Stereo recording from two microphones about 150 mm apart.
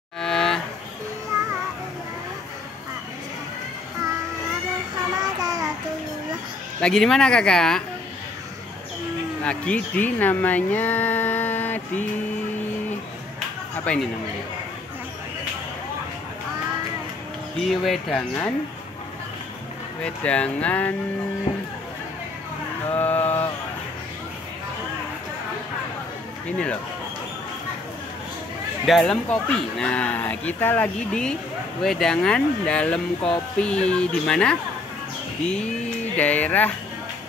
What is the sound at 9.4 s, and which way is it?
Speech, 10° left (ahead or behind).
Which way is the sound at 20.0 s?
10° left (ahead or behind).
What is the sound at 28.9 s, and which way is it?
Speech, centre (ahead or behind).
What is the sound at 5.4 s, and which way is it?
Child singing, 25° right (ahead or behind).